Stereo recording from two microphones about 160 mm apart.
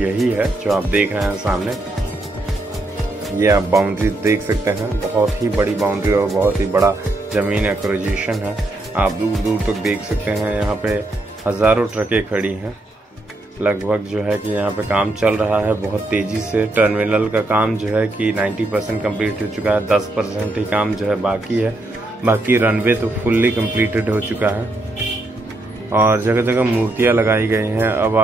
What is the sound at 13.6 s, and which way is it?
Speech, 10° right (ahead or behind).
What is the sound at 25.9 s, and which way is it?
Speech, 15° right (ahead or behind).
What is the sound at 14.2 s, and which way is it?
Speech, 5° right (ahead or behind).